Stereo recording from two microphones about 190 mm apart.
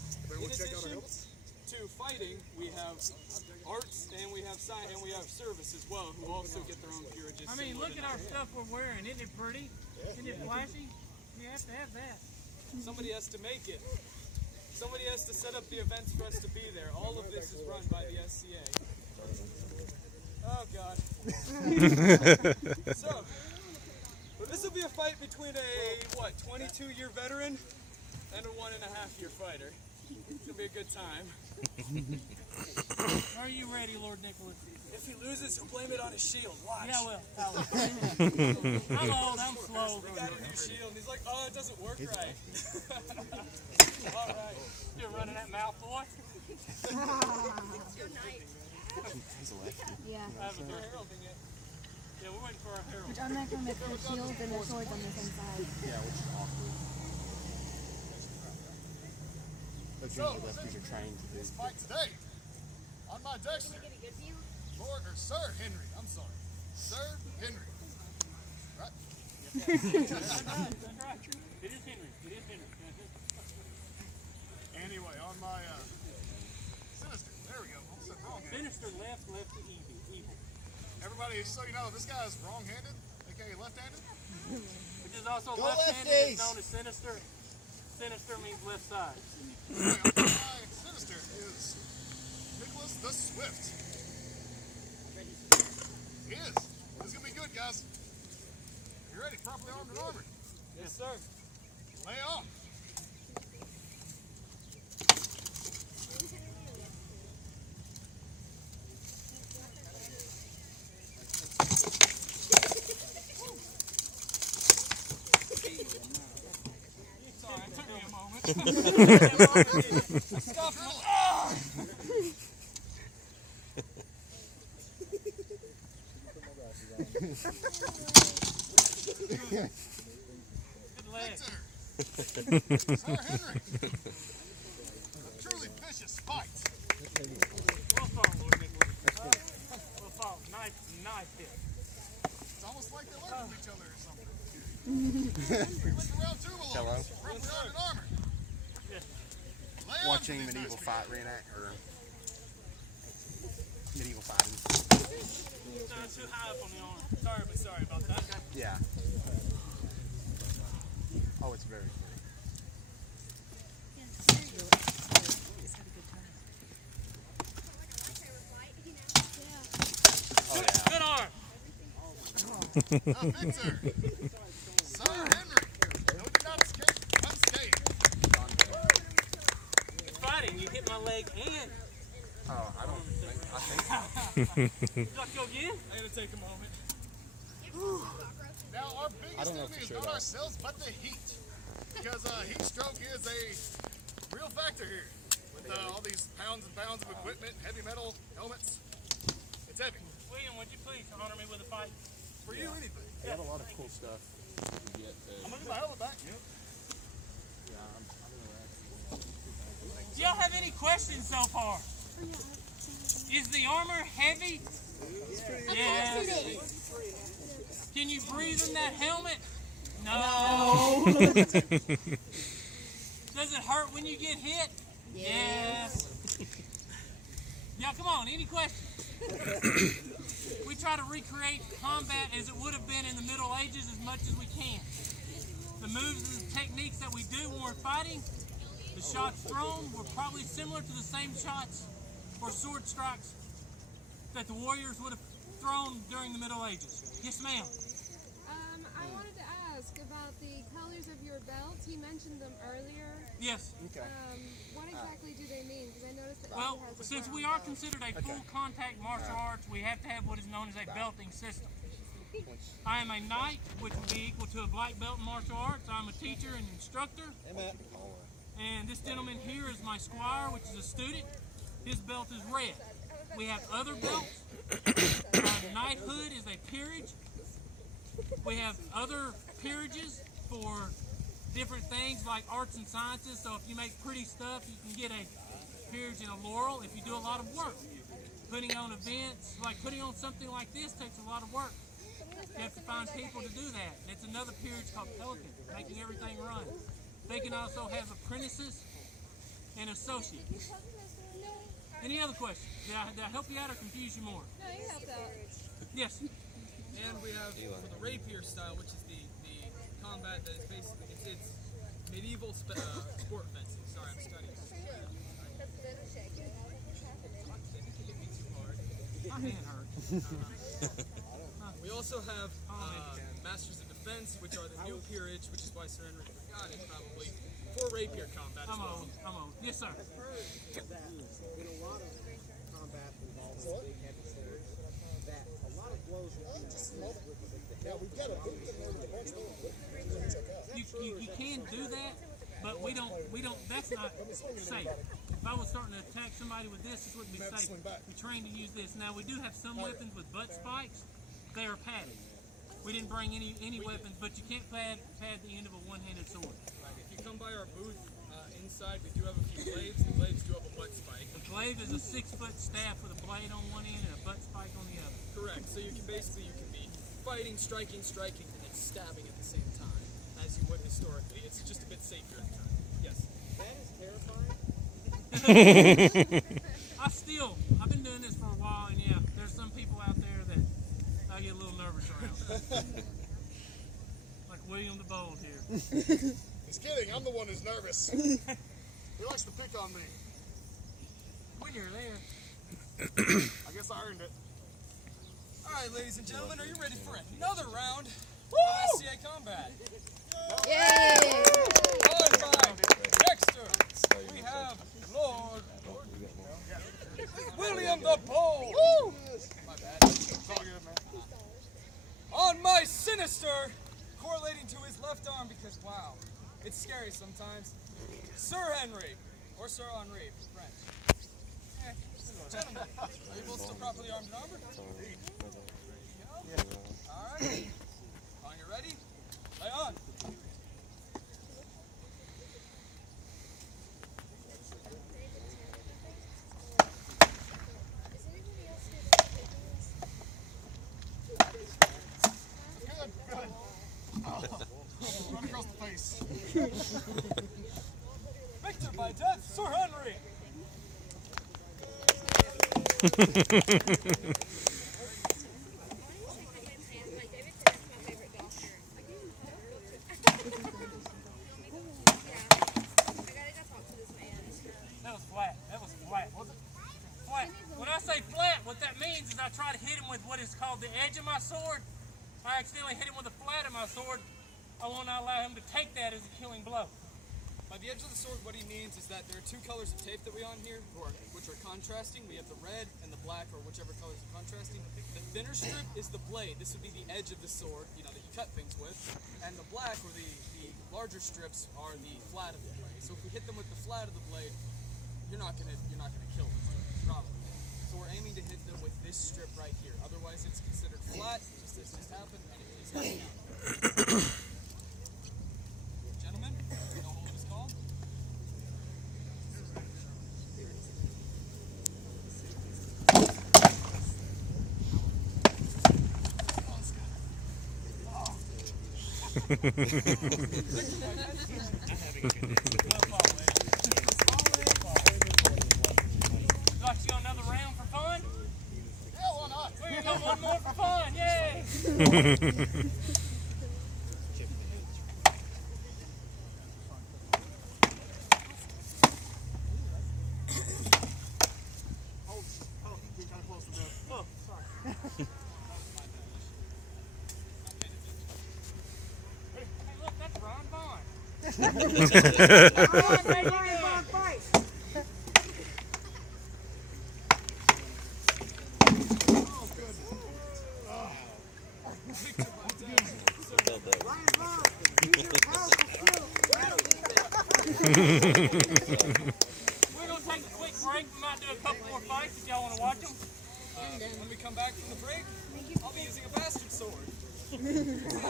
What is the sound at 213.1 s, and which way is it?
Music, 35° left (ahead or behind).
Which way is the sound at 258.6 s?
Centre (ahead or behind).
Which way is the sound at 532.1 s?
5° left (ahead or behind).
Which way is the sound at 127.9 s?
Centre (ahead or behind).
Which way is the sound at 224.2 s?
5° right (ahead or behind).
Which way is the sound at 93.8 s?
55° right (ahead or behind).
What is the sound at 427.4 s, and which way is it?
Speech, 65° right (ahead or behind).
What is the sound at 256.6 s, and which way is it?
Speech, centre (ahead or behind).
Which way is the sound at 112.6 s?
5° right (ahead or behind).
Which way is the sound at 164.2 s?
Centre (ahead or behind).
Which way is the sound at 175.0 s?
50° right (ahead or behind).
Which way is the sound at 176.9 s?
60° right (ahead or behind).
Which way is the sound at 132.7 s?
5° left (ahead or behind).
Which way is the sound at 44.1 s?
50° left (ahead or behind).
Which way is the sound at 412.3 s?
5° right (ahead or behind).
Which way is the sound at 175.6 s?
50° right (ahead or behind).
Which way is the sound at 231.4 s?
Centre (ahead or behind).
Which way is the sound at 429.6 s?
10° right (ahead or behind).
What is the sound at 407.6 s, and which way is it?
Speech, 5° right (ahead or behind).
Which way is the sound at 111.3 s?
Centre (ahead or behind).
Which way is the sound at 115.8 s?
10° left (ahead or behind).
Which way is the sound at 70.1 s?
5° left (ahead or behind).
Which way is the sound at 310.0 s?
5° left (ahead or behind).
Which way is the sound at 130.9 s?
5° left (ahead or behind).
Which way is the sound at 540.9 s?
15° left (ahead or behind).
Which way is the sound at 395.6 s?
Centre (ahead or behind).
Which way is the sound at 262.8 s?
Centre (ahead or behind).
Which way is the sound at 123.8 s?
50° left (ahead or behind).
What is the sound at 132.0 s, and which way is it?
Speech, 45° left (ahead or behind).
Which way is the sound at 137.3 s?
60° right (ahead or behind).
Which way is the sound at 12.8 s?
5° right (ahead or behind).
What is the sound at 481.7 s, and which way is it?
Speech, 5° right (ahead or behind).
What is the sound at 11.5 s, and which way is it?
Speech, 45° left (ahead or behind).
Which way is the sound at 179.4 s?
60° right (ahead or behind).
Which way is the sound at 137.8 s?
60° right (ahead or behind).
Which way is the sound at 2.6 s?
15° right (ahead or behind).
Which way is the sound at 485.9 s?
5° right (ahead or behind).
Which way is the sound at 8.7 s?
55° left (ahead or behind).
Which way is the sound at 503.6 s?
10° left (ahead or behind).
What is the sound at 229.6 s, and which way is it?
Speech, 5° left (ahead or behind).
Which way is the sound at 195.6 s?
5° right (ahead or behind).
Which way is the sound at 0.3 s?
20° left (ahead or behind).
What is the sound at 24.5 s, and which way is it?
Speech, 20° right (ahead or behind).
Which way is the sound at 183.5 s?
25° right (ahead or behind).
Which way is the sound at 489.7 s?
15° right (ahead or behind).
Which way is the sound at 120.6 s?
Centre (ahead or behind).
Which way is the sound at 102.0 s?
10° left (ahead or behind).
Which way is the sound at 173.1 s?
Centre (ahead or behind).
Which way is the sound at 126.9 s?
50° right (ahead or behind).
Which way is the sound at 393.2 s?
Centre (ahead or behind).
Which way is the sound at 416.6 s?
15° right (ahead or behind).